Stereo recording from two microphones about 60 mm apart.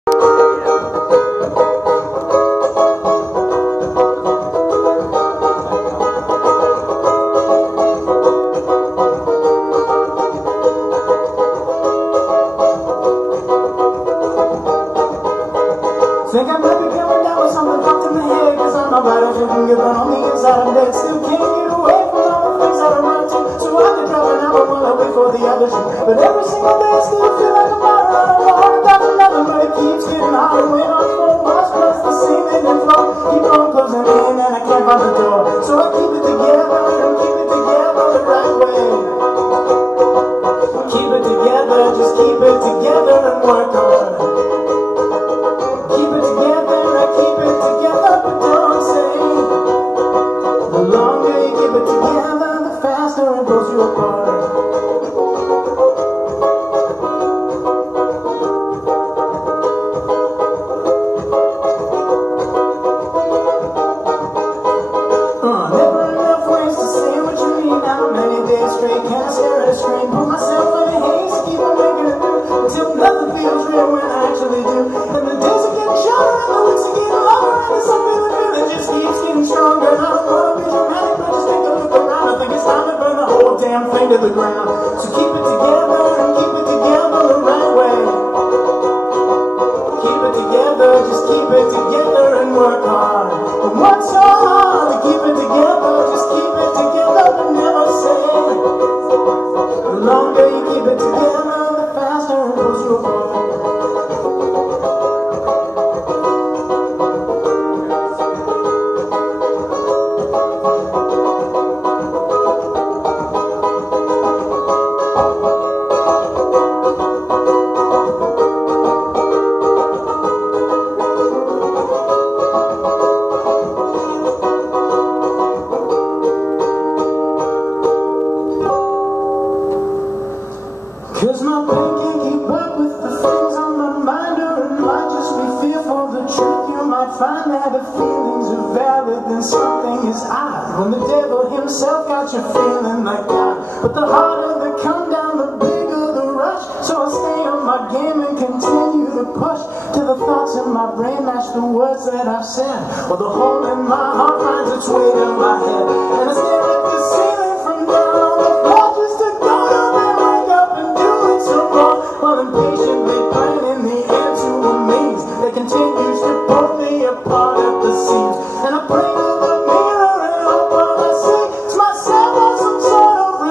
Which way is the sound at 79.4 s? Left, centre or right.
Left.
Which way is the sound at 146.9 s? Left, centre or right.
Left.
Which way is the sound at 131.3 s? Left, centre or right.
Left.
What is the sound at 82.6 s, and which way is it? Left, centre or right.
Music, left.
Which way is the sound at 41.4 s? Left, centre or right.
Left.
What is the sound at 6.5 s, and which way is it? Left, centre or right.
Music, left.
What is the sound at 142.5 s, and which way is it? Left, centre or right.
A woman's voice, left.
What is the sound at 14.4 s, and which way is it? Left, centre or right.
Banjo, left.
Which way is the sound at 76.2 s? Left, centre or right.
Left.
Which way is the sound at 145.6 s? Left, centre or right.
Left.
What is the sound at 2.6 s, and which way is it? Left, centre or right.
Music, left.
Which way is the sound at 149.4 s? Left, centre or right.
Left.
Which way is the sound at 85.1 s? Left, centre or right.
Left.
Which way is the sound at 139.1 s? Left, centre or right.
Left.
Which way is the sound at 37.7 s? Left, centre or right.
Left.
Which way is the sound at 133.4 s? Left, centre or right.
Left.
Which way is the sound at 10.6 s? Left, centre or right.
Left.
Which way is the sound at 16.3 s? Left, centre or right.
Left.